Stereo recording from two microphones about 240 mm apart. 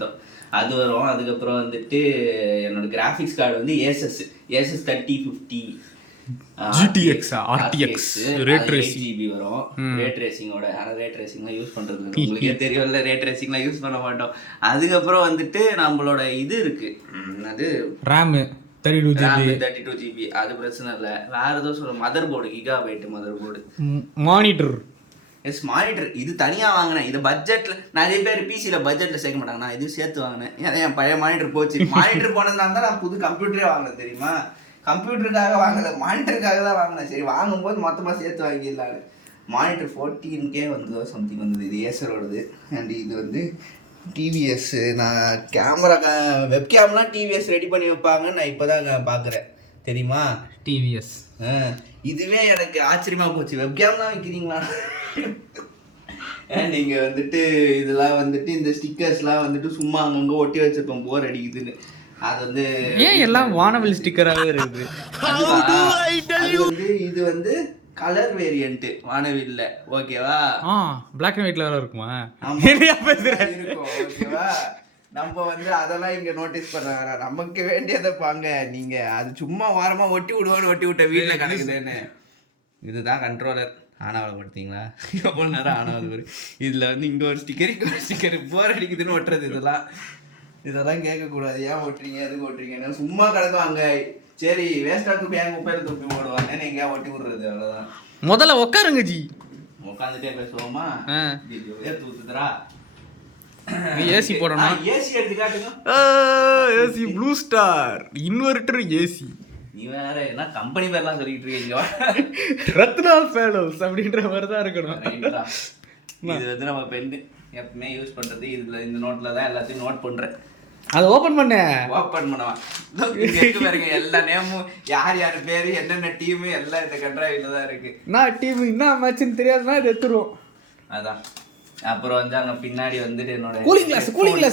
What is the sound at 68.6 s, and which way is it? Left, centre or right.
Speech, centre.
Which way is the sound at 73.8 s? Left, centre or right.
Centre.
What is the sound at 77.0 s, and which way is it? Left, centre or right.
Speech, right.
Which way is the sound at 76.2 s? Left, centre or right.
Centre.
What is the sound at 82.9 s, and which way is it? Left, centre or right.
A man's voice, right.